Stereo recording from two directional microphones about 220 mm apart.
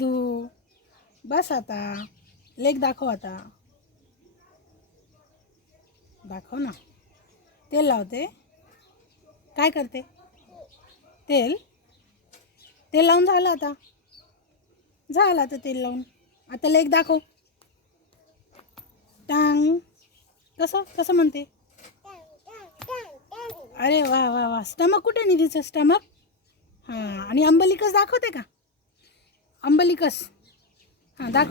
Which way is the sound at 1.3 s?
50° left (ahead or behind).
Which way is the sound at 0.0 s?
45° left (ahead or behind).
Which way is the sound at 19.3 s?
50° left (ahead or behind).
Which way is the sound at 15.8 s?
50° left (ahead or behind).